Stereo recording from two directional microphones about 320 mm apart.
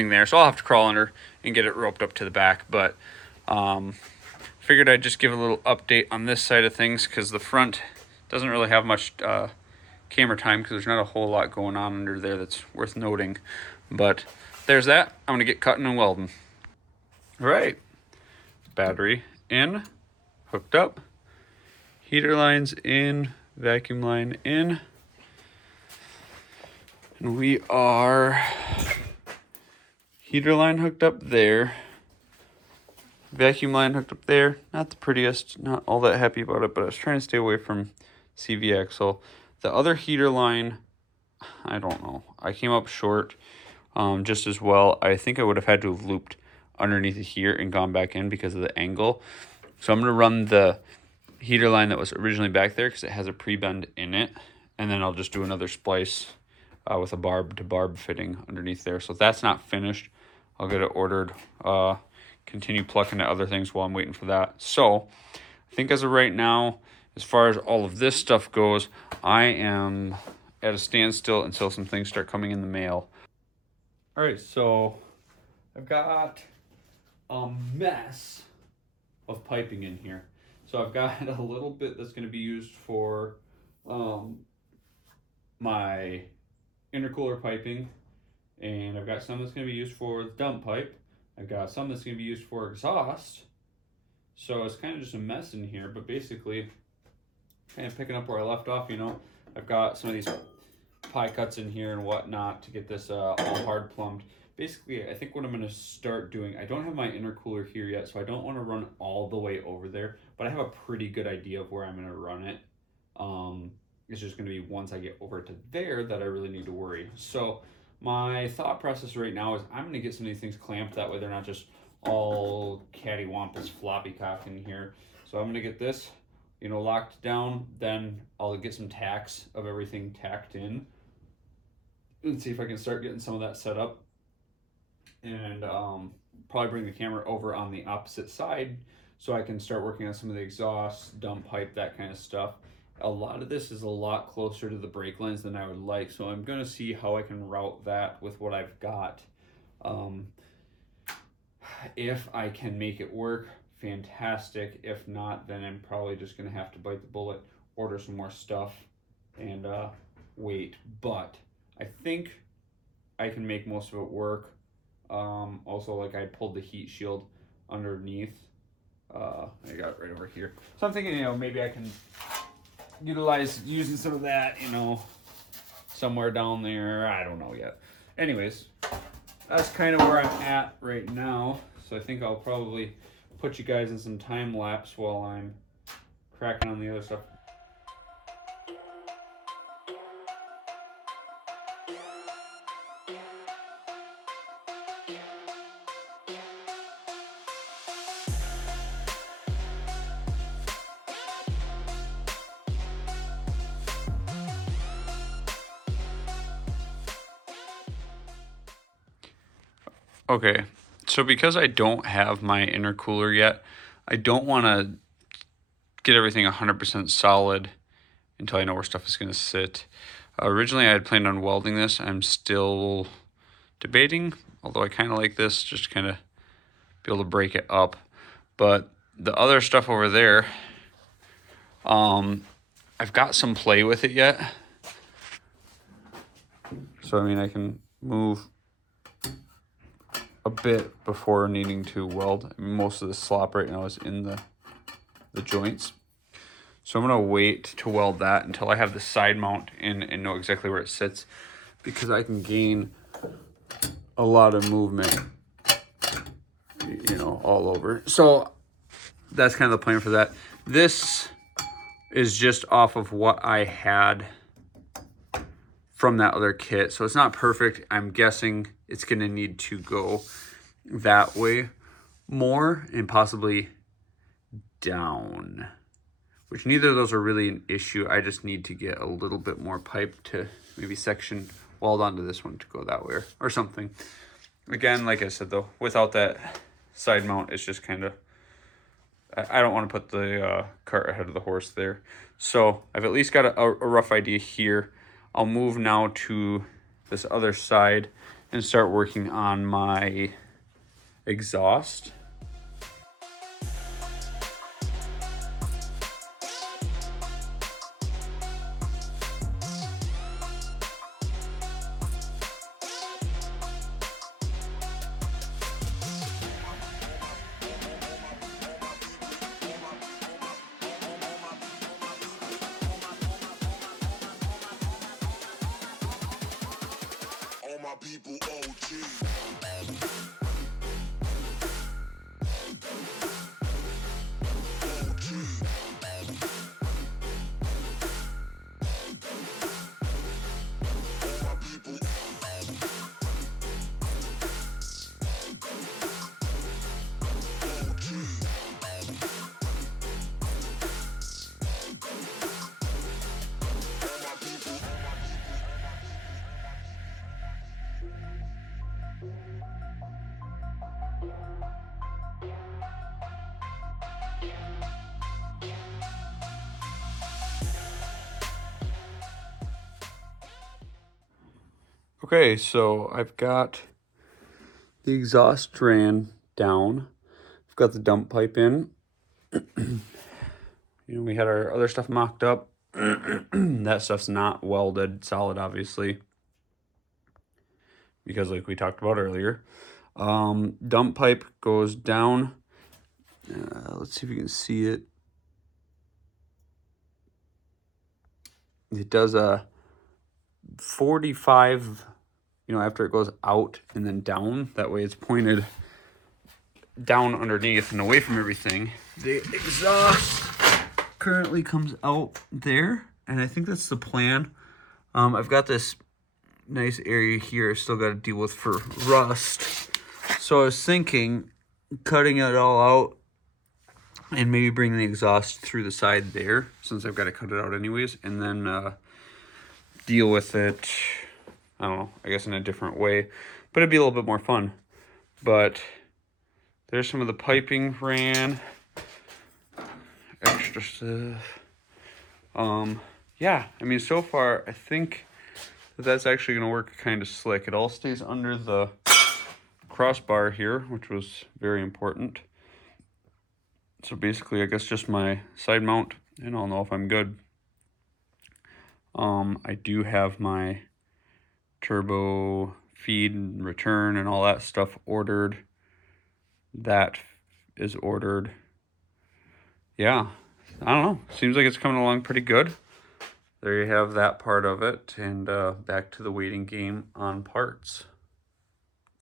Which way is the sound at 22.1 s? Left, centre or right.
Centre.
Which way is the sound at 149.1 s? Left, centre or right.
Centre.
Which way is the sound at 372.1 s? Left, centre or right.
Centre.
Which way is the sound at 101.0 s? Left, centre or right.
Centre.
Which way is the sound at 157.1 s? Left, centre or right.
Right.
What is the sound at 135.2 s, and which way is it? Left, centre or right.
Speech, right.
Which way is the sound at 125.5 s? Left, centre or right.
Right.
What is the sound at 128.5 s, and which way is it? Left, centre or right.
Speech, centre.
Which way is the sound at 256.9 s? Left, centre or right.
Right.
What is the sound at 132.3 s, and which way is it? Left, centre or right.
Speech, centre.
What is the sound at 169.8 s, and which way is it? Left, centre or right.
Speech, right.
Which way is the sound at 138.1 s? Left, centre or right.
Centre.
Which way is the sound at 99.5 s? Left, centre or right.
Right.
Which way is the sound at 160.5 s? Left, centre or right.
Centre.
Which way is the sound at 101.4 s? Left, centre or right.
Right.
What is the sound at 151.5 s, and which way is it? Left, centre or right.
Speech, right.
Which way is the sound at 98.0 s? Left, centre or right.
Right.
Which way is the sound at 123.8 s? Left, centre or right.
Right.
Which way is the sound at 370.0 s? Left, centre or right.
Centre.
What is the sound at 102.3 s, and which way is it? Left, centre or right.
Cutlery, centre.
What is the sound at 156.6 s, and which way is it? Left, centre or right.
Speech, centre.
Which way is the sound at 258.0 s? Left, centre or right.
Centre.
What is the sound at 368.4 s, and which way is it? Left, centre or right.
Music, centre.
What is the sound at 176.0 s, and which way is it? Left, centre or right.
Speech, right.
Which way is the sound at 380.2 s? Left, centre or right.
Centre.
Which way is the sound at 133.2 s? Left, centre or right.
Right.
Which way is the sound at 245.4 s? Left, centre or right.
Centre.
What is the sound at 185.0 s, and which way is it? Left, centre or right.
Speech, right.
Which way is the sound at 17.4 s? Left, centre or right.
Centre.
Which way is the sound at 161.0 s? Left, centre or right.
Right.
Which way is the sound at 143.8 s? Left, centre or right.
Right.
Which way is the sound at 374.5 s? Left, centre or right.
Centre.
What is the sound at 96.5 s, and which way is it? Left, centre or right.
Speech, right.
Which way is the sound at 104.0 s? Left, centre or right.
Right.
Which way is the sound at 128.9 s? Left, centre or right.
Right.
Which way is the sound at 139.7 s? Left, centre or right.
Right.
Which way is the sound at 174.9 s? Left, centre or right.
Centre.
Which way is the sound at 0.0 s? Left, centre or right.
Centre.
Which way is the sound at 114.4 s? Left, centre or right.
Right.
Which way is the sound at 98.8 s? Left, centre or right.
Centre.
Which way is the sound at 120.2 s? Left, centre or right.
Right.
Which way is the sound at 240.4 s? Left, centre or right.
Centre.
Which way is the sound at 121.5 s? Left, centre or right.
Centre.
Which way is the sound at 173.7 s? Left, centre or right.
Right.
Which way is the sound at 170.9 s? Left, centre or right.
Centre.